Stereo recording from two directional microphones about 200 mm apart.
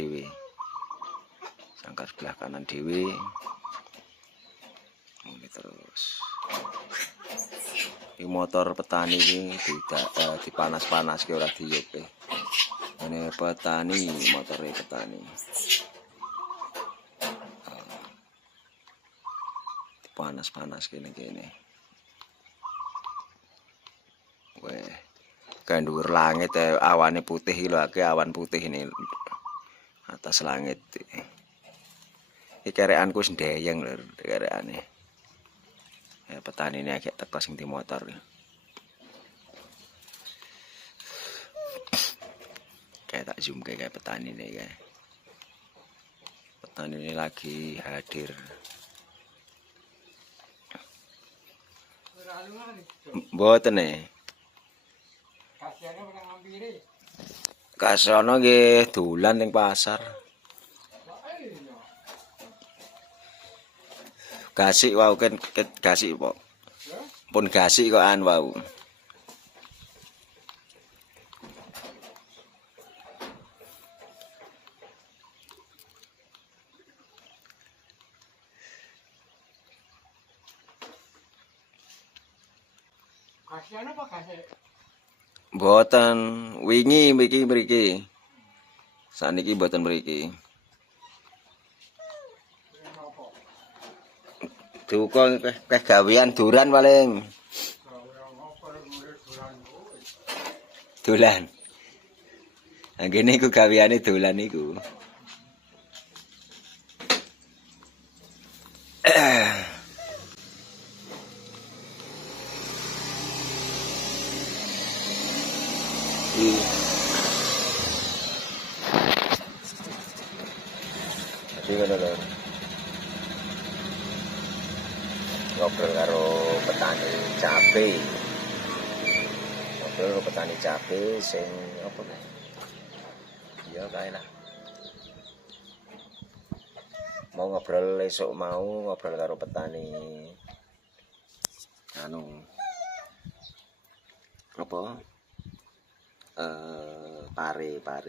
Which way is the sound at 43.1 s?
5° left (ahead or behind).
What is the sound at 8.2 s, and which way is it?
Speech, 15° left (ahead or behind).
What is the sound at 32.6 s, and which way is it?
Speech, 10° left (ahead or behind).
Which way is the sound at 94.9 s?
10° left (ahead or behind).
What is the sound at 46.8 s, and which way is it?
Speech, 5° left (ahead or behind).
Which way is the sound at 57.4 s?
10° left (ahead or behind).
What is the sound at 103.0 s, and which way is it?
A man's voice, 30° left (ahead or behind).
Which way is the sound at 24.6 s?
15° left (ahead or behind).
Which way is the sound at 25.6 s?
15° left (ahead or behind).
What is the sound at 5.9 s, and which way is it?
Speech, 10° left (ahead or behind).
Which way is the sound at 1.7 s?
10° left (ahead or behind).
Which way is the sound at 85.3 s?
15° left (ahead or behind).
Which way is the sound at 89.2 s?
20° left (ahead or behind).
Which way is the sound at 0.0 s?
5° left (ahead or behind).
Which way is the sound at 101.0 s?
30° left (ahead or behind).